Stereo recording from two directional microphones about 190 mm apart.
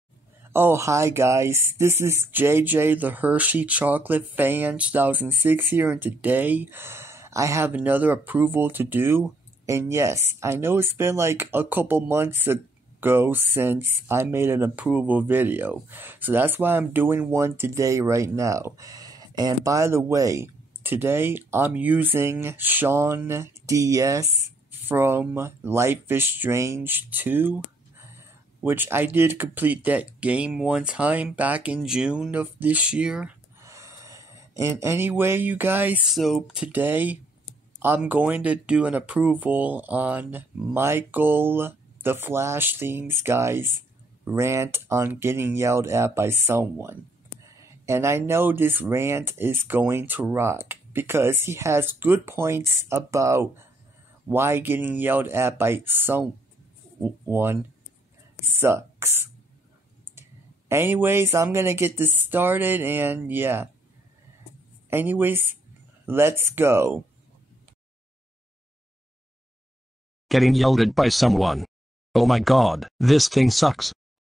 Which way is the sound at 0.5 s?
15° right (ahead or behind).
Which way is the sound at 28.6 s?
10° right (ahead or behind).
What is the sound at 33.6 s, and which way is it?
Speech, 15° right (ahead or behind).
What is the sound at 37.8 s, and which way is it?
Speech, 10° right (ahead or behind).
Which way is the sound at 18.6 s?
15° right (ahead or behind).